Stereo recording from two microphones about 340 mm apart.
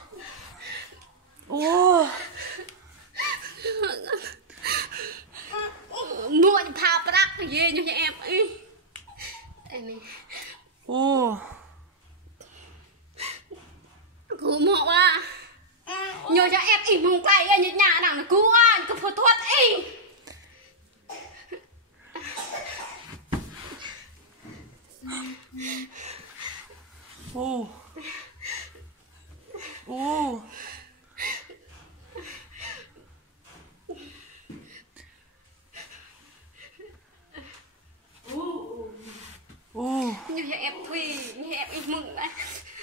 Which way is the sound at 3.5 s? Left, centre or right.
Right.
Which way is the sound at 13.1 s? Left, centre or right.
Centre.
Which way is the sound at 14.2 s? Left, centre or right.
Right.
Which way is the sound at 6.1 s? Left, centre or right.
Right.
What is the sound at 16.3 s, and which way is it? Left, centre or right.
A child's voice, right.